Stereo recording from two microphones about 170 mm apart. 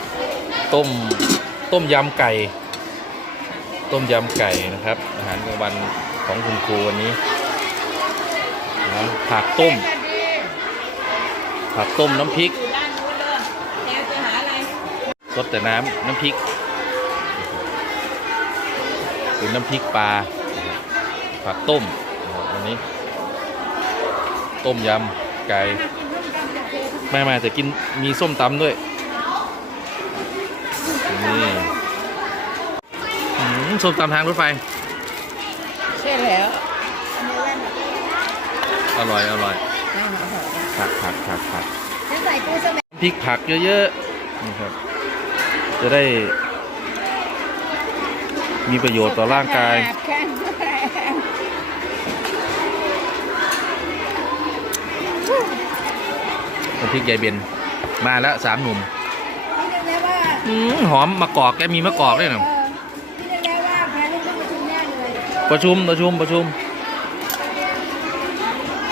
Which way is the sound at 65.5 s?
5° right (ahead or behind).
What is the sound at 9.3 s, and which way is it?
Speech, centre (ahead or behind).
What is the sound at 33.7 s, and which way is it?
Speech, 5° right (ahead or behind).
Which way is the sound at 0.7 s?
Centre (ahead or behind).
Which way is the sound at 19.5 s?
5° right (ahead or behind).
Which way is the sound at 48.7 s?
15° right (ahead or behind).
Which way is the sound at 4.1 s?
Centre (ahead or behind).